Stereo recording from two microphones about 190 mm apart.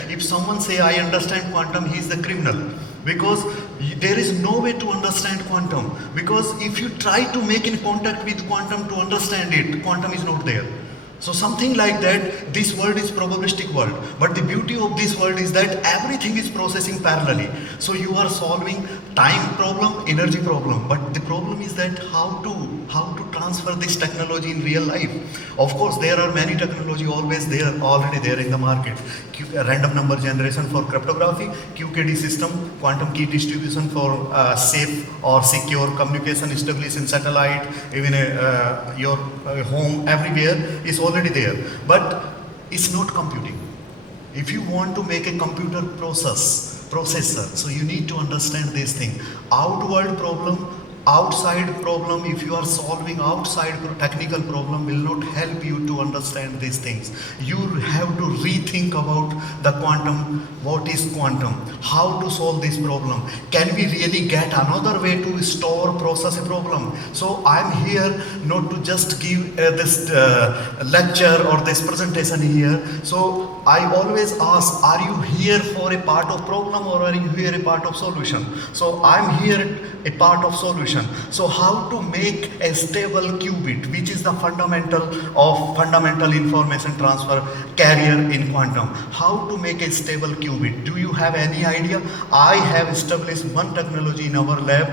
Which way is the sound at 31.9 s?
45° left (ahead or behind).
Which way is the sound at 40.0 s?
45° left (ahead or behind).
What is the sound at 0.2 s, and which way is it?
A man's voice, 45° left (ahead or behind).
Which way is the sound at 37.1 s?
50° left (ahead or behind).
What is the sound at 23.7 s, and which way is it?
A man's voice, 45° left (ahead or behind).